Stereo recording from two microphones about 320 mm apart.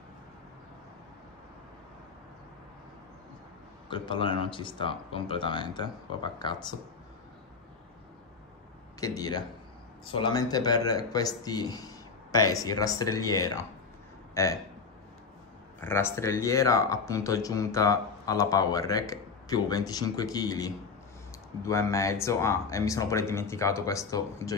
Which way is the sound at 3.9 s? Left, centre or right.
Centre.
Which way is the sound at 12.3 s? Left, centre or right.
Centre.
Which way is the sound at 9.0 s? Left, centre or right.
Centre.